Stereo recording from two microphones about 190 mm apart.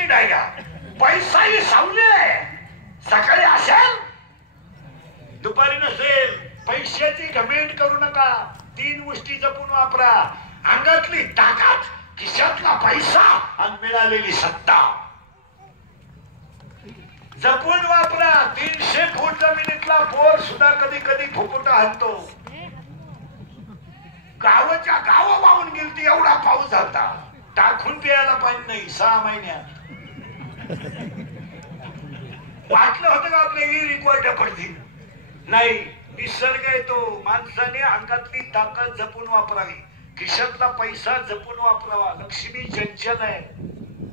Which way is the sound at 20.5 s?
55° left (ahead or behind).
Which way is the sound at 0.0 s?
50° left (ahead or behind).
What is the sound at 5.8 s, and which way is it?
Speech, 50° left (ahead or behind).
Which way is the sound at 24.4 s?
55° left (ahead or behind).